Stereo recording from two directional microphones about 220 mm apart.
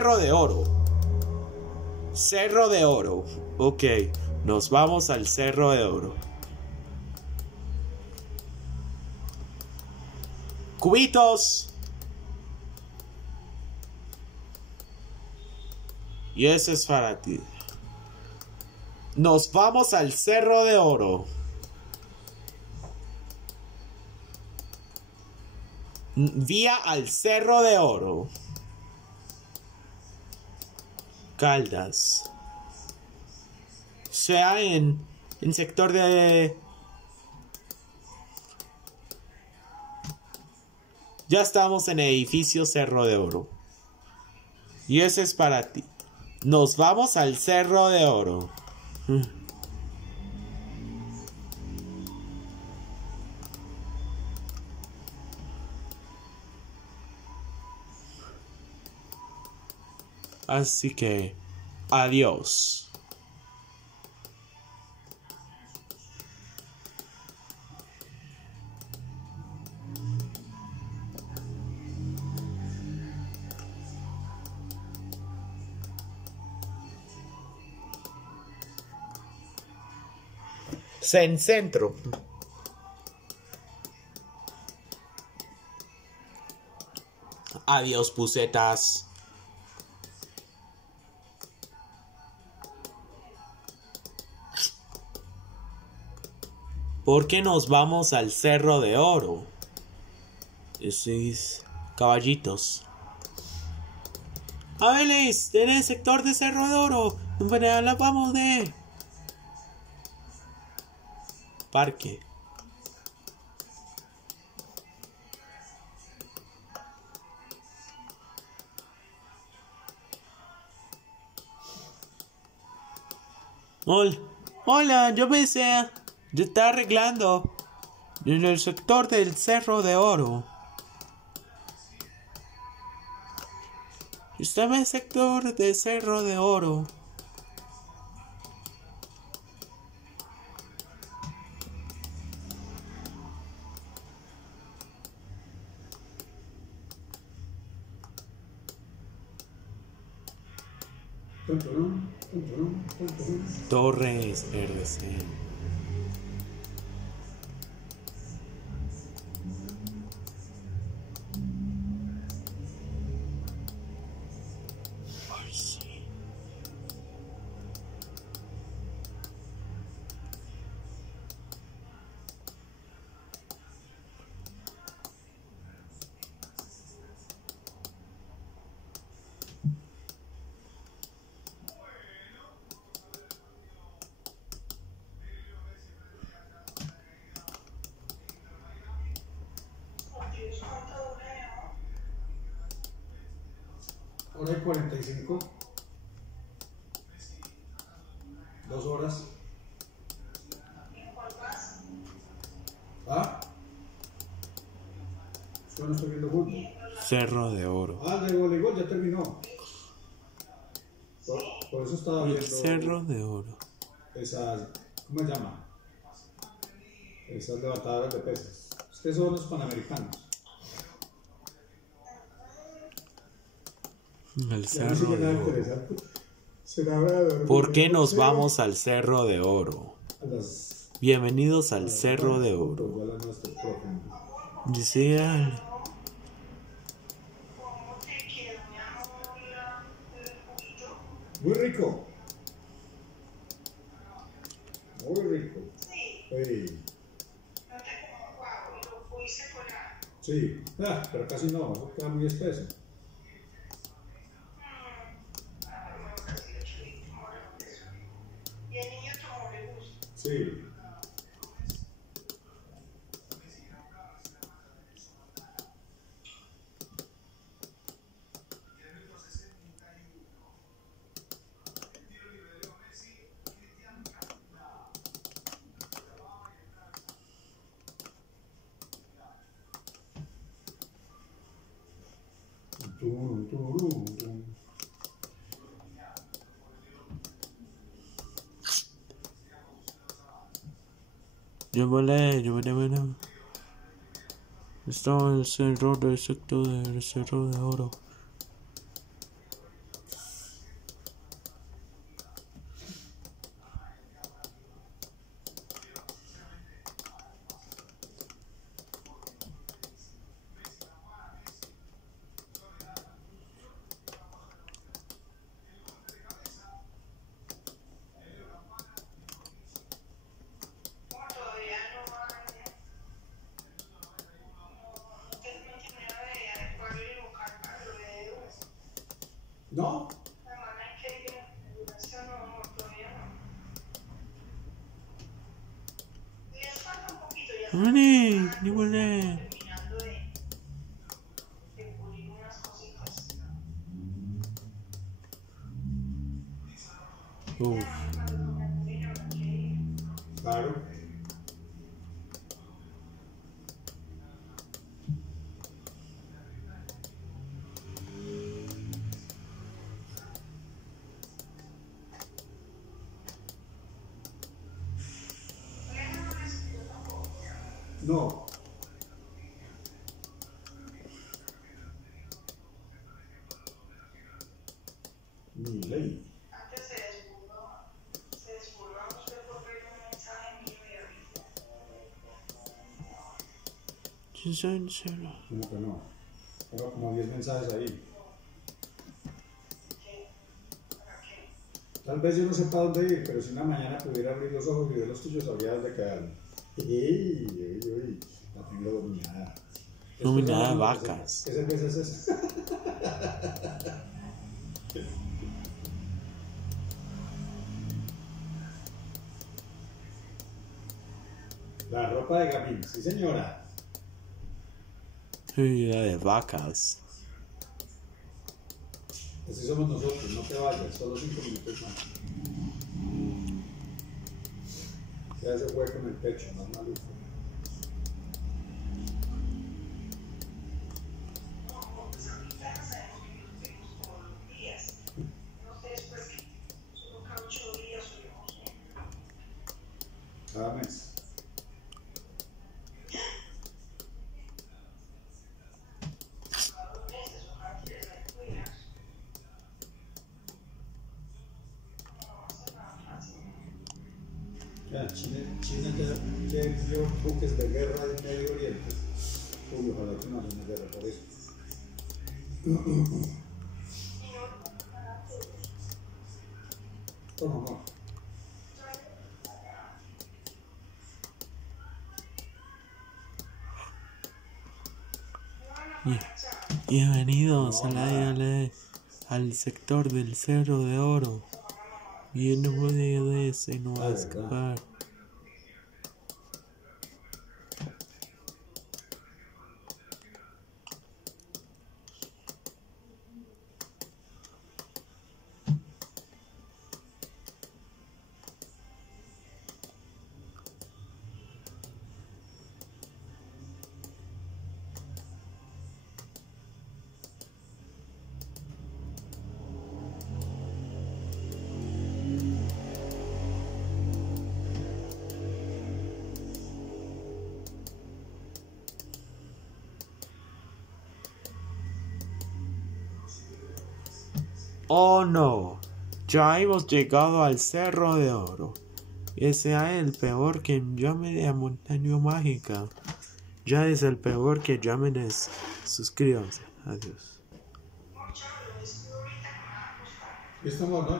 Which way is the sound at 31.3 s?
30° right (ahead or behind).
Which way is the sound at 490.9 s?
40° left (ahead or behind).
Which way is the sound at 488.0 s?
40° left (ahead or behind).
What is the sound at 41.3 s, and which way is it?
Speech, 30° right (ahead or behind).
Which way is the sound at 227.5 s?
30° right (ahead or behind).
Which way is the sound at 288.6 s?
25° right (ahead or behind).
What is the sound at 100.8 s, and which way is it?
Speech, 30° right (ahead or behind).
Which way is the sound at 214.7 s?
40° left (ahead or behind).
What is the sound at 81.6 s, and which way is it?
Speech, 15° right (ahead or behind).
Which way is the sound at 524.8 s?
15° right (ahead or behind).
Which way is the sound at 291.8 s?
25° right (ahead or behind).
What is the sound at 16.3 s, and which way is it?
Speech, 30° right (ahead or behind).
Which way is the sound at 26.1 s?
30° right (ahead or behind).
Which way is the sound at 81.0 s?
Centre (ahead or behind).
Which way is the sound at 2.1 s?
30° right (ahead or behind).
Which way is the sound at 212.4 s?
35° right (ahead or behind).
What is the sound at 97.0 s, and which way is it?
Speech, 30° right (ahead or behind).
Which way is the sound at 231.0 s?
30° right (ahead or behind).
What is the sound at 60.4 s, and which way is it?
Speech, 25° right (ahead or behind).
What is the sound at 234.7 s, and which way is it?
Speech, 35° right (ahead or behind).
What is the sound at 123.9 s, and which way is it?
Speech, 35° right (ahead or behind).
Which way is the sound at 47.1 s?
35° right (ahead or behind).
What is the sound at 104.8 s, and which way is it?
Speech, 25° right (ahead or behind).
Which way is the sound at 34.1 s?
35° right (ahead or behind).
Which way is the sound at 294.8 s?
10° right (ahead or behind).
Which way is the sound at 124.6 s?
20° right (ahead or behind).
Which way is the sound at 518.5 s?
40° left (ahead or behind).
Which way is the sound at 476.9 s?
35° right (ahead or behind).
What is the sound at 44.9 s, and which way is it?
Speech, 30° right (ahead or behind).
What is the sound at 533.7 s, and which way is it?
Speech, 10° right (ahead or behind).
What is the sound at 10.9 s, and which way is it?
Speech, 35° right (ahead or behind).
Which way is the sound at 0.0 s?
25° right (ahead or behind).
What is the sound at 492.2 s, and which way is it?
Typing, 40° left (ahead or behind).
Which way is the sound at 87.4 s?
25° right (ahead or behind).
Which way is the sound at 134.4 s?
25° right (ahead or behind).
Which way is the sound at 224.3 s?
35° right (ahead or behind).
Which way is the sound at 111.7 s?
30° right (ahead or behind).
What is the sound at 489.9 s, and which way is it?
Whispering, 40° left (ahead or behind).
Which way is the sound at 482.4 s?
35° right (ahead or behind).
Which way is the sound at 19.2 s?
35° right (ahead or behind).